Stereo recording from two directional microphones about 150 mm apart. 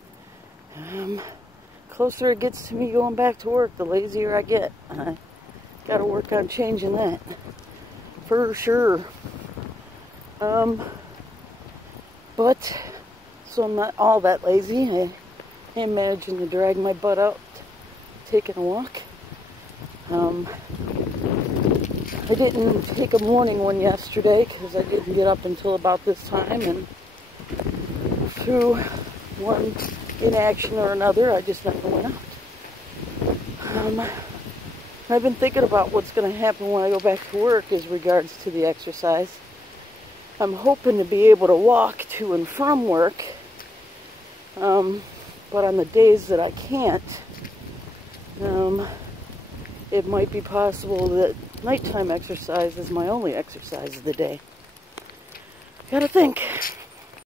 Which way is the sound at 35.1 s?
20° right (ahead or behind).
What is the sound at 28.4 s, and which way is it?
Speech, 20° right (ahead or behind).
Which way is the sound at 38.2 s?
20° right (ahead or behind).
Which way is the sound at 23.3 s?
35° right (ahead or behind).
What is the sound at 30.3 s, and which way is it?
Speech, 20° right (ahead or behind).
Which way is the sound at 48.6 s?
25° right (ahead or behind).